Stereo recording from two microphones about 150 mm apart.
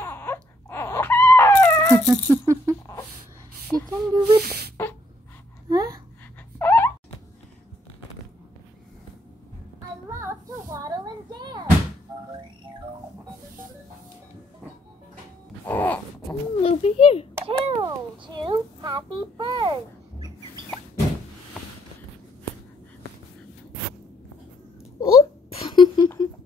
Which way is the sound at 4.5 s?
90° right.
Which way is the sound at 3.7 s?
5° left (ahead or behind).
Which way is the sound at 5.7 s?
25° right (ahead or behind).